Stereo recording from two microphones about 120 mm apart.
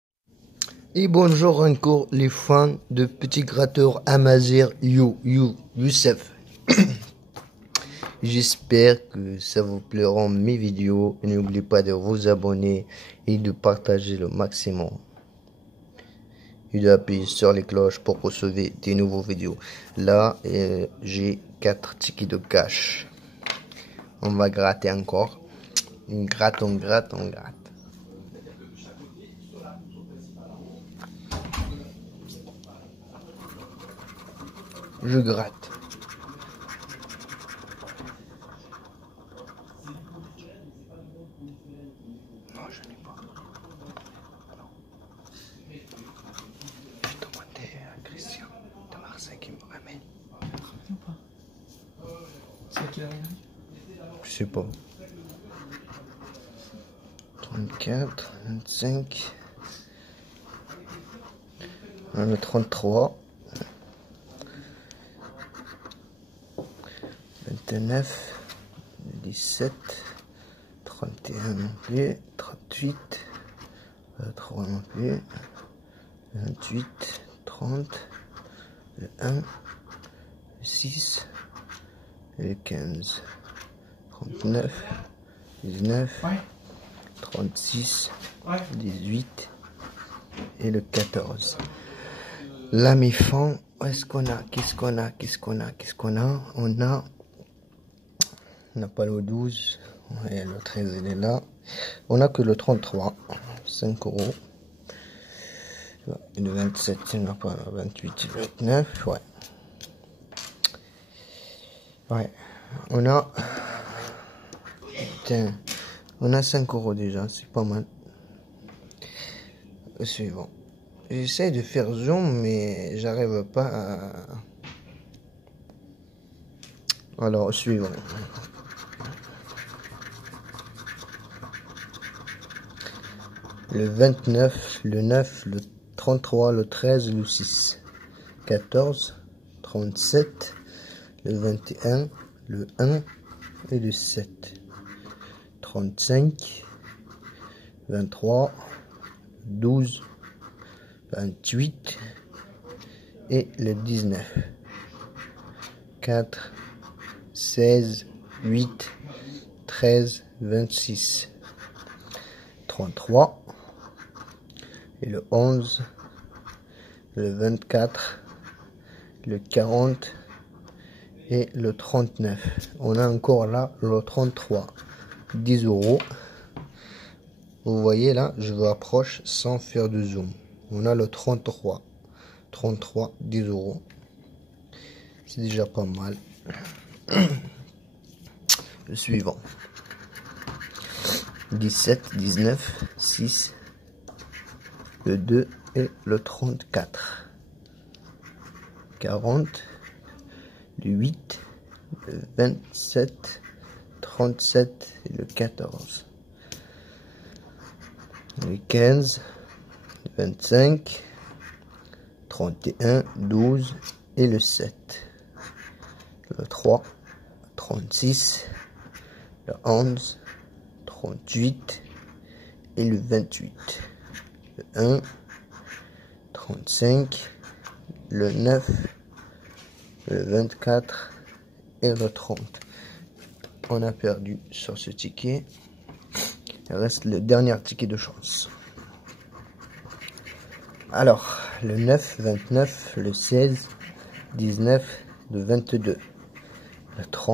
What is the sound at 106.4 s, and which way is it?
Speech, 10° left (ahead or behind).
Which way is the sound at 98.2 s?
10° left (ahead or behind).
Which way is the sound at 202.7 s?
20° left (ahead or behind).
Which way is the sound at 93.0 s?
10° left (ahead or behind).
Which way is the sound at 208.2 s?
15° left (ahead or behind).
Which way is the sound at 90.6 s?
20° left (ahead or behind).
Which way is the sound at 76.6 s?
20° left (ahead or behind).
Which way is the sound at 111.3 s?
10° left (ahead or behind).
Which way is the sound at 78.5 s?
20° left (ahead or behind).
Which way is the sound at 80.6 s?
15° left (ahead or behind).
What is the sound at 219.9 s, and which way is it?
Speech, 20° left (ahead or behind).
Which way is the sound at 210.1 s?
15° left (ahead or behind).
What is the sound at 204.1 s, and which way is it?
Speech, 30° left (ahead or behind).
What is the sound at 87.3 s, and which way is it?
Speech, 15° left (ahead or behind).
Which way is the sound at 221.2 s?
20° left (ahead or behind).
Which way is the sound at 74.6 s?
30° left (ahead or behind).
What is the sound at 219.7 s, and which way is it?
Speech, 35° left (ahead or behind).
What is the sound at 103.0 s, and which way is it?
Speech, 25° left (ahead or behind).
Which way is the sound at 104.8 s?
20° left (ahead or behind).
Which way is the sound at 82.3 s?
15° left (ahead or behind).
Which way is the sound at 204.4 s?
20° left (ahead or behind).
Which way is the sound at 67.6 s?
20° left (ahead or behind).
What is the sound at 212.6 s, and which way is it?
Speech, 25° left (ahead or behind).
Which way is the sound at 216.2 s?
20° left (ahead or behind).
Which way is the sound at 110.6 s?
15° left (ahead or behind).